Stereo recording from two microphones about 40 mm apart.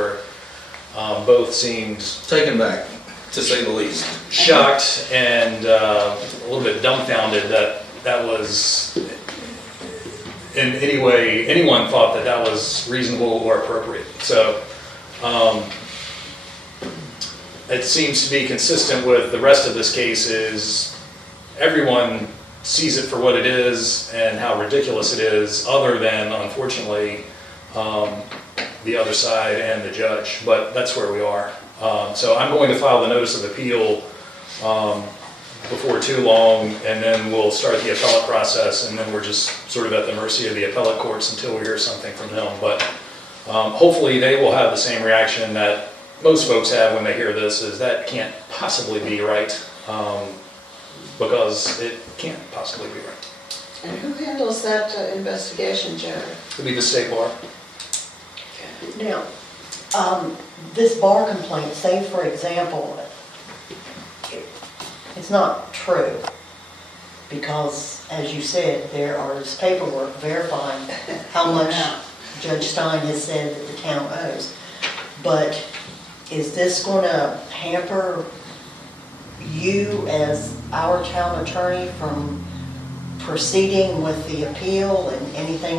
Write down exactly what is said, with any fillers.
Um, both seemed taken back, to say the least. Shocked and uh, a little bit dumbfounded that that was in any way anyone thought that that was reasonable or appropriate. So um, it seems to be consistent with the rest of this case. Is everyone sees it for what it is and how ridiculous it is, other than, unfortunately, um, the other side and the judge. But that's where we are. Um, so I'm going to file the notice of appeal um, before too long, and then we'll start the appellate process, and then we're just sort of at the mercy of the appellate courts until we hear something from them. But um, hopefully they will have the same reaction that most folks have when they hear this, is that can't possibly be right, um, because it can't possibly be right. And who handles that uh, investigation, Jared? It'll be the state bar. Okay. Now, um, this bar complaint, say for example, it, it's not true, because as you said, there is paperwork verifying how much Judge Stein has said that the town owes. But is this going to hamper you as our town attorney from proceeding with the appeal and anything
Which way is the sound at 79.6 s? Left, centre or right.
Left.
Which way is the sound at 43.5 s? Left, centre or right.
Centre.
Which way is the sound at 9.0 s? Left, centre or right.
Left.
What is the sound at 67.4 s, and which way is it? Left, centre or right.
Speech, centre.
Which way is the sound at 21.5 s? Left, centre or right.
Centre.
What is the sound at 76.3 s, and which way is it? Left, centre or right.
Speech, left.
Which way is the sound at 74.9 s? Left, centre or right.
Centre.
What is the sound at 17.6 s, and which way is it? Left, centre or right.
Speech, centre.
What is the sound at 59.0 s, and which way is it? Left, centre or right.
Speech, left.